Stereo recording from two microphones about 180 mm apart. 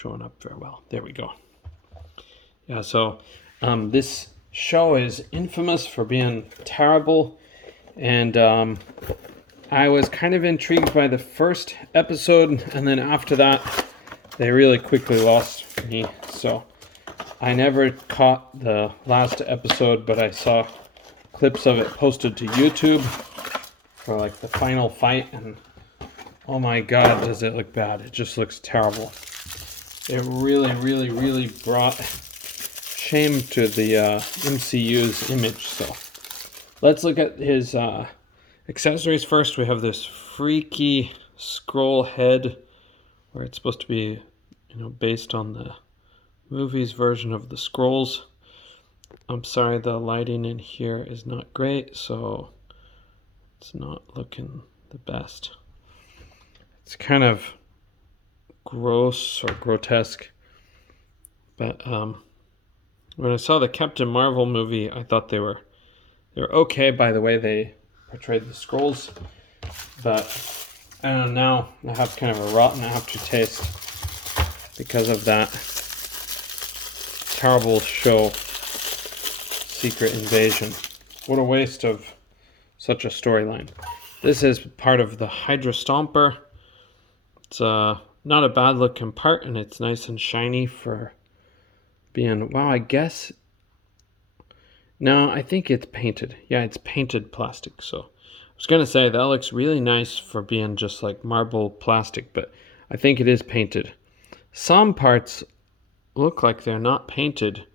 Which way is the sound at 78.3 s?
30° left (ahead or behind).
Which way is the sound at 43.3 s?
35° left (ahead or behind).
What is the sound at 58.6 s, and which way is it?
Speech, 35° left (ahead or behind).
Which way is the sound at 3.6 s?
55° left (ahead or behind).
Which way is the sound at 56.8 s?
60° left (ahead or behind).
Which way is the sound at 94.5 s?
55° left (ahead or behind).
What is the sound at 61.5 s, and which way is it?
Speech, 45° left (ahead or behind).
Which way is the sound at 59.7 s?
55° left (ahead or behind).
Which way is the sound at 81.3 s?
60° left (ahead or behind).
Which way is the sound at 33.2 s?
50° left (ahead or behind).